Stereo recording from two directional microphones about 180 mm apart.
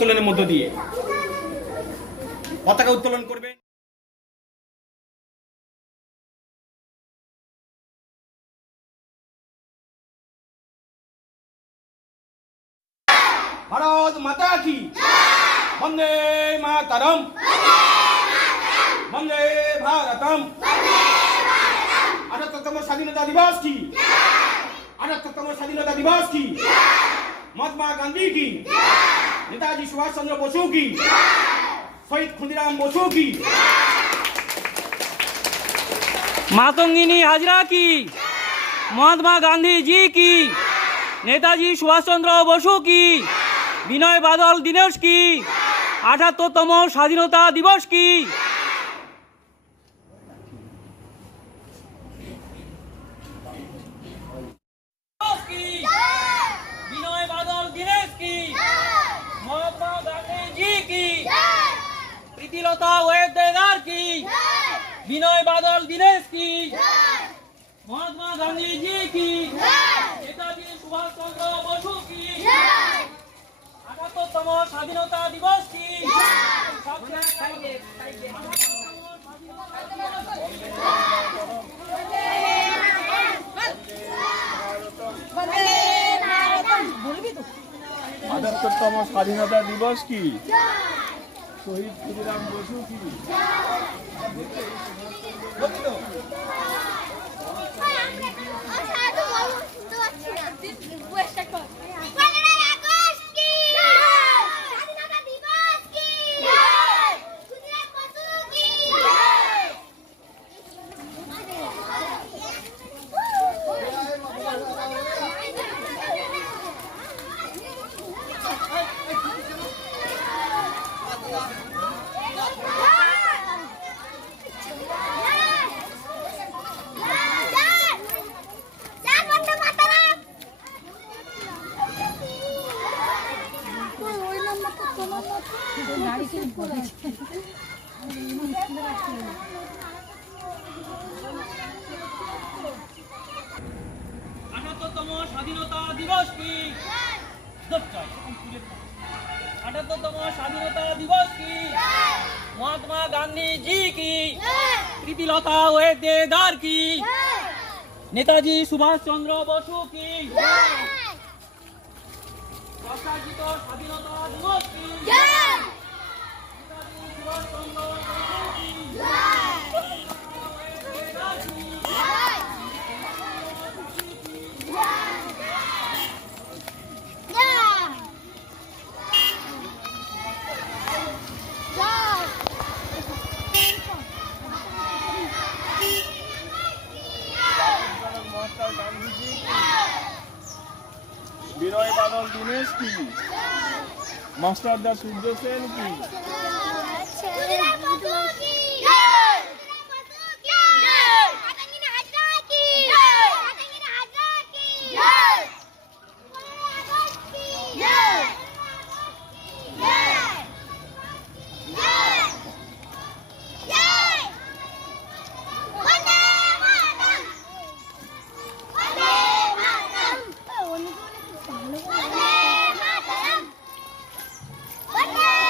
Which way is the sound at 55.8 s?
5° right (ahead or behind).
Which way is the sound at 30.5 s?
20° left (ahead or behind).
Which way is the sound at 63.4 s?
5° left (ahead or behind).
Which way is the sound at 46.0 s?
15° left (ahead or behind).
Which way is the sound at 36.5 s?
15° left (ahead or behind).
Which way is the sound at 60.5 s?
5° right (ahead or behind).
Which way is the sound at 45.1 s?
15° left (ahead or behind).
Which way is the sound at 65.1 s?
25° left (ahead or behind).